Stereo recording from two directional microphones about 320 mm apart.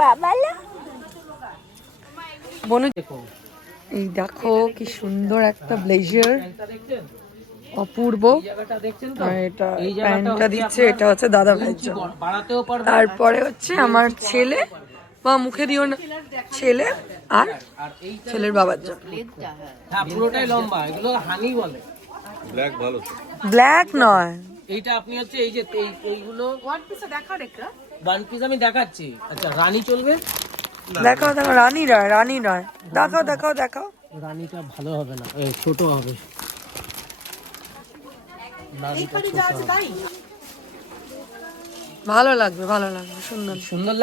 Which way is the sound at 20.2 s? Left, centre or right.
Right.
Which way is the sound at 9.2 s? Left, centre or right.
Centre.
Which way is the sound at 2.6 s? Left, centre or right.
Centre.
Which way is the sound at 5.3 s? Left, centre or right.
Centre.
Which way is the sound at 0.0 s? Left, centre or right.
Centre.